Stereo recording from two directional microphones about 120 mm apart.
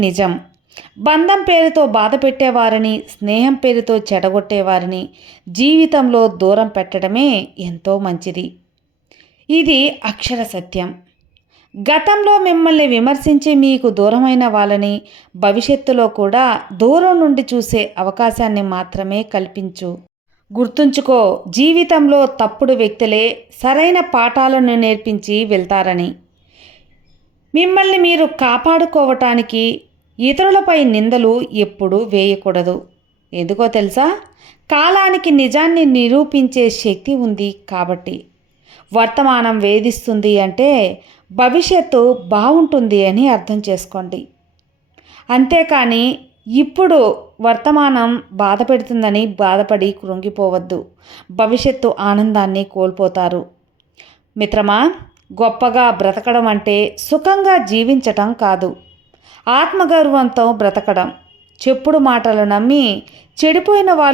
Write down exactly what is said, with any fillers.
నిజం. బంధం పేరుతో బాధ పెట్టేవారిని, స్నేహం పేరుతో చెడగొట్టేవారిని జీవితంలో దూరం పెట్టడమే ఎంతో మంచిది. ఇది అక్షర సత్యం. గతంలో మిమ్మల్ని విమర్శించి మీకు దూరమైన వాళ్ళని భవిష్యత్తులో కూడా దూరం నుండి చూసే అవకాశాన్ని మాత్రమే కల్పించు. గుర్తుంచుకో, జీవితంలో తప్పుడు వ్యక్తులే సరైన పాఠాలను నేర్పించి వెళ్తారని. మిమ్మల్ని మీరు కాపాడుకోవటానికి ఇతరులపై నిందలు ఎప్పుడూ వేయకూడదు. ఎందుకో తెలుసా? కాలానికి నిజాన్ని నిరూపించే శక్తి ఉంది కాబట్టి. వర్తమానం వేధిస్తుంది అంటే భవిష్యత్తు బాగుంటుంది అని అర్థం చేసుకోండి. అంతేకాని ఇప్పుడు వర్తమానం బాధ పెడుతుందని బాధపడి కృంగిపోవద్దు. భవిష్యత్తు ఆనందాన్ని కోల్పోతారు. మిత్రమా, గొప్పగా బ్రతకడం అంటే సుఖంగా జీవించటం కాదు, ఆత్మగౌరవంతో బ్రతకడం. చెప్పుడు మాటలు నమ్మి చెడిపోయిన వాళ్ళు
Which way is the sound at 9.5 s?
45° right (ahead or behind).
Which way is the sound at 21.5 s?
45° right (ahead or behind).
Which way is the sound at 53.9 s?
45° right (ahead or behind).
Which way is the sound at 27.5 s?
60° right (ahead or behind).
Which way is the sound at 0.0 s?
45° right (ahead or behind).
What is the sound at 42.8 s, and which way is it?
Speech, 45° right (ahead or behind).